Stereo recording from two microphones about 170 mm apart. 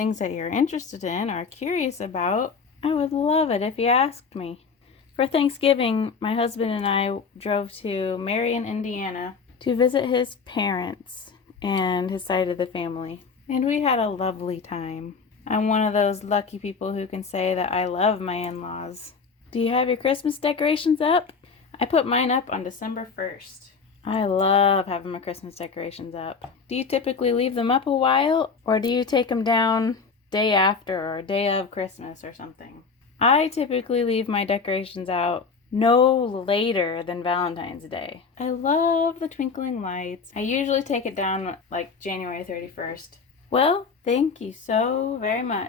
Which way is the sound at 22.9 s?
55° left (ahead or behind).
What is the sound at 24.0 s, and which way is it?
Speech, 35° left (ahead or behind).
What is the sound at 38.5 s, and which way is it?
A woman's voice, 45° left (ahead or behind).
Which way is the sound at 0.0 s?
45° left (ahead or behind).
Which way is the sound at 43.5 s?
35° left (ahead or behind).